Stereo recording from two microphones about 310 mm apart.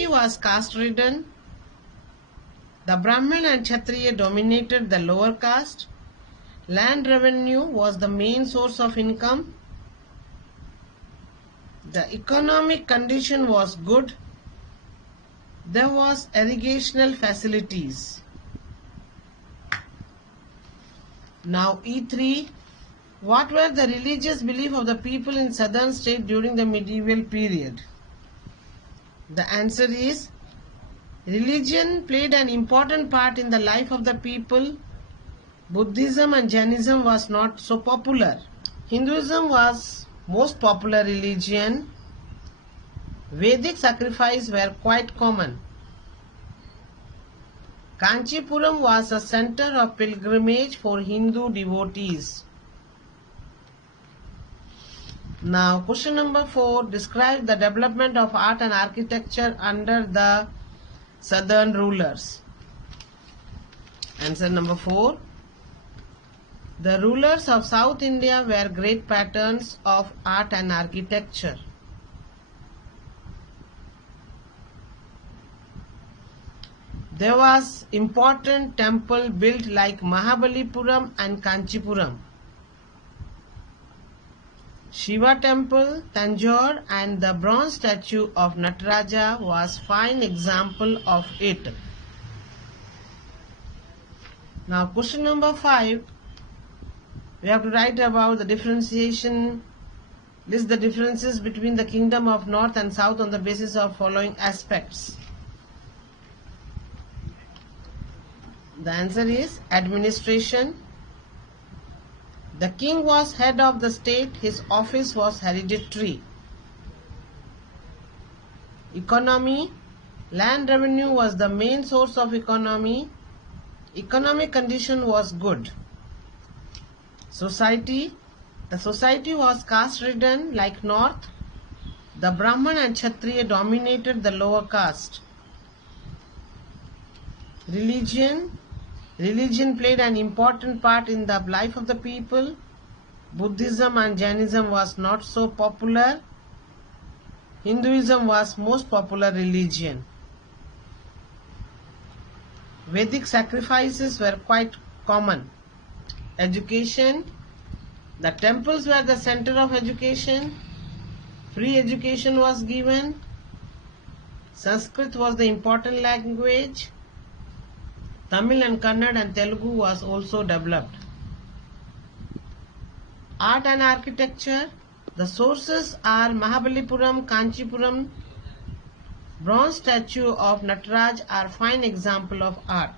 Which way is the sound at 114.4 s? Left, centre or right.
Right.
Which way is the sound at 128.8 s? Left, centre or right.
Right.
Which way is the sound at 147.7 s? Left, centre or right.
Right.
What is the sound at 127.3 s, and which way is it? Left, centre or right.
Speech, right.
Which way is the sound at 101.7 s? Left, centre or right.
Right.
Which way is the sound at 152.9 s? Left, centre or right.
Right.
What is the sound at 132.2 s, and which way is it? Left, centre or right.
Speech, right.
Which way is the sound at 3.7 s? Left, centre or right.
Right.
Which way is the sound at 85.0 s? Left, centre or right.
Centre.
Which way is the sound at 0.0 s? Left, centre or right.
Right.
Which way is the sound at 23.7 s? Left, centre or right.
Right.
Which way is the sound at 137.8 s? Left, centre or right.
Right.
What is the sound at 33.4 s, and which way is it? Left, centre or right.
Speech, right.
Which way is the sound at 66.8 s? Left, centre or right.
Right.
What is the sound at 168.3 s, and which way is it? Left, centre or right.
A man's voice, centre.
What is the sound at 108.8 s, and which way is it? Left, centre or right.
A man's voice, right.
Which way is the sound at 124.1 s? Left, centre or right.
Right.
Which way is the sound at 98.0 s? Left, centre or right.
Right.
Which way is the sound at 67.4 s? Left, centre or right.
Right.